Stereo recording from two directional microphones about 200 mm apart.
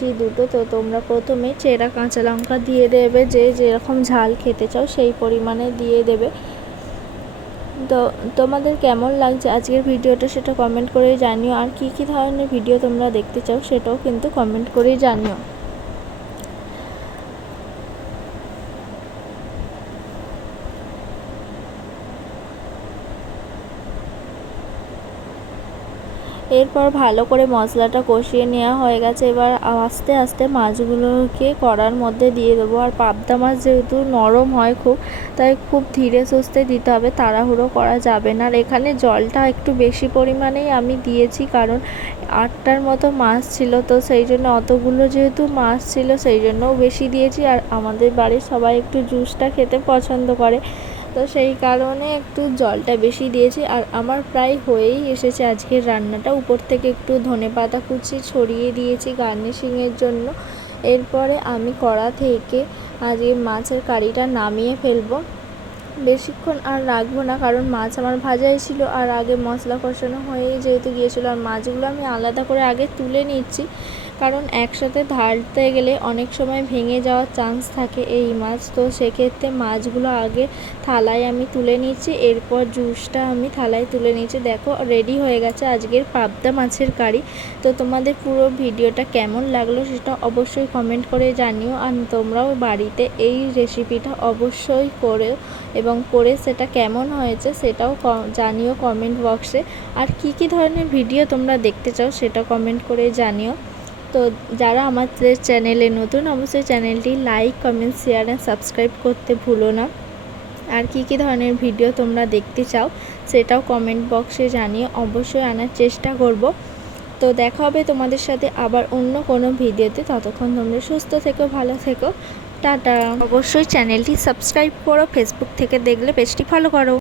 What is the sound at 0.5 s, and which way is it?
Speech, 15° right (ahead or behind).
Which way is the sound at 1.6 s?
35° right (ahead or behind).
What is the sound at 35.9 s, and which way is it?
Speech, 40° right (ahead or behind).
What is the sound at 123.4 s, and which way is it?
Speech, 50° right (ahead or behind).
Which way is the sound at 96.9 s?
20° right (ahead or behind).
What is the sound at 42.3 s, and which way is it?
Speech, 40° right (ahead or behind).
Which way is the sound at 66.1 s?
20° right (ahead or behind).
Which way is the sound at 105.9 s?
35° right (ahead or behind).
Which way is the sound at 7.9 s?
25° right (ahead or behind).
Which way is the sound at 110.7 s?
35° right (ahead or behind).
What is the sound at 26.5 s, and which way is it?
A woman's voice, 25° right (ahead or behind).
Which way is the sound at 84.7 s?
30° right (ahead or behind).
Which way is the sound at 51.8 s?
15° right (ahead or behind).